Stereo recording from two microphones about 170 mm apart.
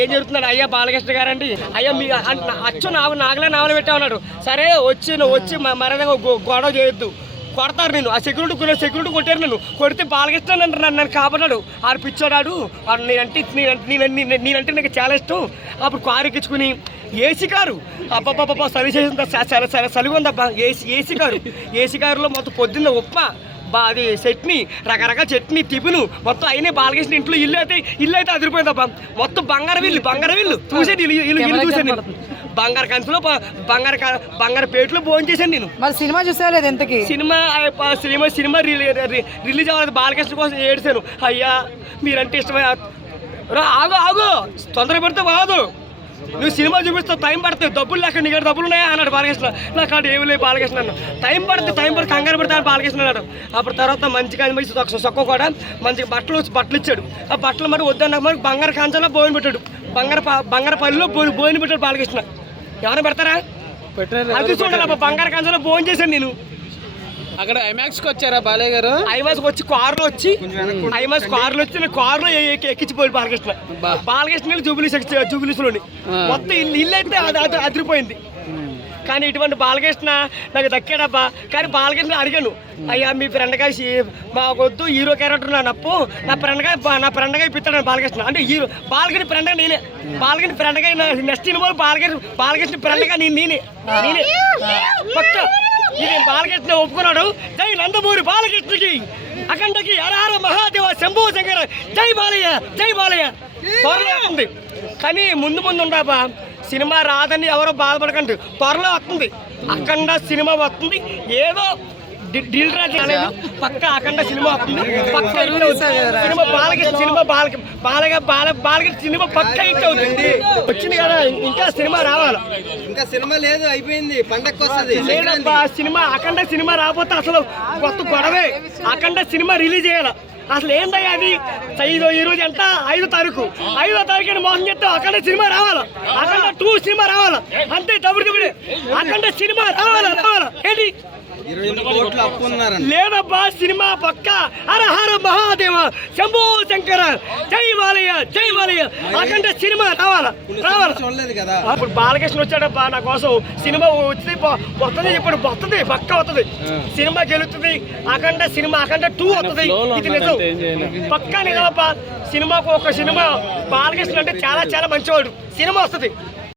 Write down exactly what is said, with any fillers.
ఏం జరుగుతున్నాడు అయ్యా బాలకృష్ణ గారండి అయ్యా మీ అచ్చు నావు నాగలే నావలు పెట్టా ఉన్నాడు సరే వచ్చి నువ్వు వచ్చి మర్యాదగా గొడవ చేయొద్దు కొడతారు నేను ఆ సెక్యూరిటీ కొన్ని సెక్యూరిటీ కొట్టారు నన్ను కొడితే బాలకృష్ణ నన్ను నన్ను కాపాడాడు ఆడు పిచ్చాడాడు నేనంటే నేనంటే నేనంటే నాకు చాలా ఇష్టం అప్పుడు కారు ఎక్కించుకుని ఏసీ కారు అబ్బాబ్బా సరి చేసిన సలిగి ఉందబ్బా ఏసీ ఏసీ కారు ఏసీ కారులో మొత్తం పొద్దున్న ఉప్మా బా అది చట్నీ రకరకాల చట్నీ టిఫిను మొత్తం అయినా బాలకృష్ణ ఇంట్లో ఇల్లు అయితే ఇల్లు అయితే అదిరిపోయిందబ్బా మొత్తం బంగారు విల్లు బంగారు విల్లు చూసాను ఇల్లు ఇల్లు ఇల్లు చూసాను బంగారు కంచులో బంగారు బంగారు పేటలో భోజనం చేశాను నేను మరి సినిమా చూసాలేదు ఎంతకి సినిమా సినిమా సినిమా రిలీజ్ అవ్వలేదు బాలకృష్ణ కోసం ఏడ్చాను అయ్యా మీరంటే ఇష్టమే ఆగు ఆగు తొందర పెడితే కాదు నువ్వు సినిమా చూపిస్తావు టైం పడుతుంది డబ్బులు లేక నీకు డబ్బులు ఉన్నాయా అన్నాడు బాలకృష్ణ నాకు అటు ఏమి లేదు బాలకృష్ణ అన్న టైం పడుతుంది టైం పడి కంగారు పడతాడు బాలకృష్ణ అన్నాడు అప్పుడు తర్వాత మంచిగా అనిపించి సొక్క కూడా మంచిగా బట్టలు బట్టలు ఇచ్చాడు ఆ బట్టలు మరి వద్దన్న మరి బంగారు కంచంలో భోజనం పెట్టాడు బంగారు బంగారు పల్లిలో భోజనం పెట్టాడు బాలకృష్ణ ఎవరైనా పెడతారా అది చూడాలి బంగారు కంచంలో భోజనం చేశాను నేను అక్కడ ఐమాక్స్కి వచ్చారా బాలయ్య గారు ఐమాక్స్కి వచ్చి కారులో వచ్చి ఐమాక్స్ కారులో వచ్చి కారులో ఎక్కించిపోయాడు బాలకృష్ణ బాలకృష్ణ జూబిలీ జూబిలీస్లోని మొత్తం ఇల్లు ఇల్లు అయితే అది అదిరిపోయింది కానీ ఇటువంటి బాలకృష్ణ నాకు దక్కాడబ్బా కానీ బాలకృష్ణ అడిగాను అయ్యా మీ ఫ్రెండ్గా మా వద్దు హీరో క్యారెక్టర్ నా నప్పు నా ఫ్రెండ్గా నా ఫ్రెండ్గా ఇప్పిస్తాడు బాలకృష్ణ అంటే హీరో బాలకృష్ణ ఫ్రెండ్గా నేనే బాలకృష్ణ ఫ్రెండ్గా నెక్స్ట్ సినిమాలో బాలకృష్ణ బాలకృష్ణ ఫ్రెండ్గా నేను నేనే నేనే పక్క ఇది బాలకృష్ణ ఒప్పుకున్నాడు జై నందమూరి బాలకృష్ణకి అఖండకి హరహర మహాదేవ శంభో శంకర జై బాలయ్య జై బాలయ్య త్వరలో వస్తుంది కానీ ముందు ముందు ఉండబా సినిమా రాదని ఎవరో బాధపడకండి త్వరలో వస్తుంది అఖండ సినిమా వస్తుంది ఏదో డీల్ రా చేయలేదు పక్క అఖండ సినిమా వస్తుంది పక్క సినిమా బాలకృష్ణ సినిమా బాలక బాలగా బాల బాలకృష్ణ సినిమా పక్క హిట్ అవుతుంది వచ్చింది కదా ఇంకా సినిమా రావాలి ఇంకా సినిమా లేదు అయిపోయింది పండగకి వస్తుంది లేదబ్బా సినిమా అఖండ సినిమా రాకపోతే అసలు కొత్త గొడవే అఖండ సినిమా రిలీజ్ చేయాలి అసలు ఏందయ్యా అది ఐదో ఈ రోజు ఎంత ఐదో తారీఖు ఐదో తారీఖు మోసం చేస్తే అఖండ సినిమా రావాలా అఖండ టూ సినిమా రావాలా అంతే తప్పుడు తప్పుడు అఖండ సినిమా రావాలా రావాలా ఏంటి లేదబ్బా సినిమా పక్క హర హర మహాదేవ శంభో శంకర జై బాలయ్య జై బాలయ్య అఖండ సినిమా రావాలా రావాలా అప్పుడు బాలకృష్ణ వచ్చాడబ్బా నా కోసం సినిమా వచ్చి వస్తుంది ఇప్పుడు వస్తుంది పక్క వస్తుంది సినిమా గెలుస్తుంది అఖండ సినిమా అఖండ టూ వస్తుంది ఇది నిజం పక్కా నిజమబ్బా సినిమాకు ఒక సినిమా బాలకృష్ణ అంటే చాలా చాలా మంచివాడు సినిమా వస్తుంది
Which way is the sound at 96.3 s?
10° left (ahead or behind).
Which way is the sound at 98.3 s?
50° left (ahead or behind).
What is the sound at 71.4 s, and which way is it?
Speech, 10° left (ahead or behind).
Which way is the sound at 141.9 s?
90° left.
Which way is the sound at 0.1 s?
15° left (ahead or behind).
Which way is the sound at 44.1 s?
15° left (ahead or behind).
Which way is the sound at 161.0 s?
5° left (ahead or behind).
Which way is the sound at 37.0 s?
10° left (ahead or behind).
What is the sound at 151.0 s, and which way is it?
Speech, 90° left.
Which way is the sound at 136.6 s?
15° left (ahead or behind).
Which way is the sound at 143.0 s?
10° left (ahead or behind).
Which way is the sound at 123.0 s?
90° left.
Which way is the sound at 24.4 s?
5° right (ahead or behind).